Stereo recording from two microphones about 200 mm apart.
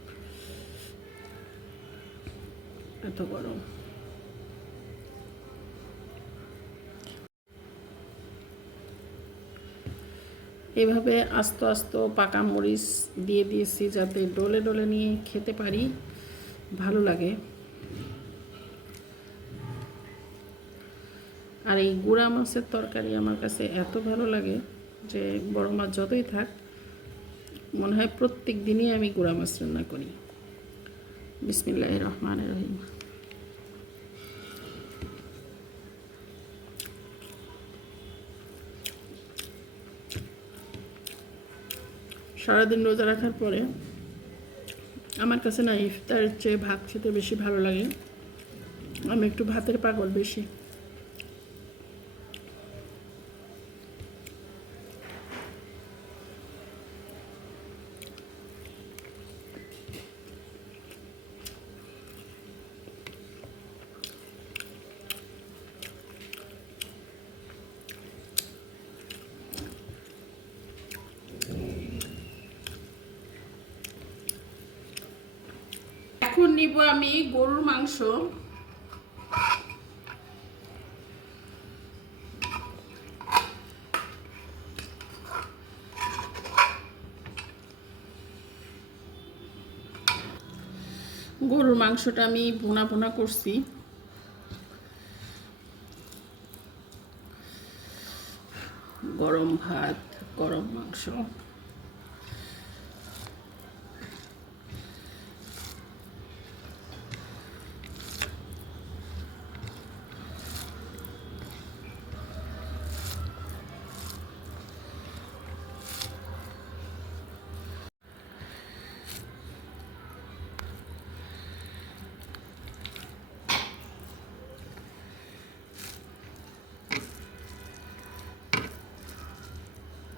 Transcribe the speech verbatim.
এত গরম। এভাবে আস্তে আস্তে পাকা মরিচ দিয়ে দিয়েছি যাতে ডলে ডলে নিয়ে খেতে পারি, ভালো লাগে। আর এই গুঁড়া মাছের তরকারি আমার কাছে এত ভালো লাগে যে বড় মাছ যতই থাক মনে হয় প্রত্যেক দিনই আমি গুঁড়া মাছ রান্না করি। বিসমিল্লাহির রহমানির রহিম। সারাদিন রোজা রাখার পরে আমার কাছে না ইফতারের চেয়ে ভাত খেতে বেশি ভালো লাগে। আমি একটু ভাতের পাগল বেশি। এখন নিব আমি গরুর মাংস। গরুর মাংসটা আমি ভুনা ভুনা করছি। গরম ভাত, গরম মাংস।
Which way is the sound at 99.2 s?
65° left (ahead or behind).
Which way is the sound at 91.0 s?
65° left (ahead or behind).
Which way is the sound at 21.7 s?
40° left (ahead or behind).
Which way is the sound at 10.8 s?
35° left (ahead or behind).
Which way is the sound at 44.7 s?
40° left (ahead or behind).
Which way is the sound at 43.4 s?
40° left (ahead or behind).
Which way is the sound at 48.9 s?
40° left (ahead or behind).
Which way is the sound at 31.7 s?
45° left (ahead or behind).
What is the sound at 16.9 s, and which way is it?
Speech, 40° left (ahead or behind).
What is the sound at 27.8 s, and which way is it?
A woman's voice, 40° left (ahead or behind).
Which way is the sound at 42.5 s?
40° left (ahead or behind).